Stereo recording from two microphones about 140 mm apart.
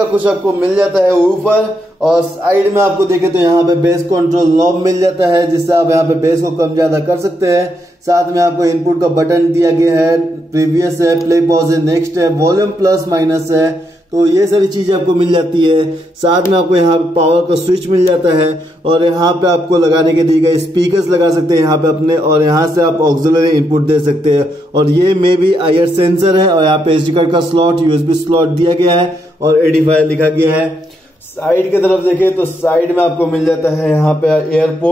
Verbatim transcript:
कुछ आपको मिल जाता है ऊपर, और साइड में आपको देखे तो यहाँ पे बेस कंट्रोल नॉब मिल जाता है, जिससे आप यहाँ पे बेस को कम ज्यादा कर सकते हैं। साथ में आपको इनपुट का बटन दिया गया है, प्रीवियस है, प्ले पॉज है, नेक्स्ट है, वॉल्यूम प्लस माइनस है, तो ये सारी चीजें आपको मिल जाती है। साथ में आपको यहाँ पे पावर का स्विच मिल जाता है, और यहाँ पे आपको लगाने के दिए गए स्पीकर्स लगा सकते हैं यहाँ पे अपने, और यहाँ से आप ऑक्सिलरी इनपुट दे सकते हैं। और ये में भी आई आर सेंसर है, और यहाँ पे एसडी कार्ड का स्लॉट, यूएसबी स्लॉट दिया गया है, और एडिफायर लिखा गया है। साइड की तरफ देखें तो साइड में आपको मिल जाता है यहाँ पे एयरपोर्ट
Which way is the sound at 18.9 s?
35° right (ahead or behind).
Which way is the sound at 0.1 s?
10° right (ahead or behind).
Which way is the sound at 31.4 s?
15° left (ahead or behind).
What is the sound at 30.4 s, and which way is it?
A man's voice, 15° right (ahead or behind).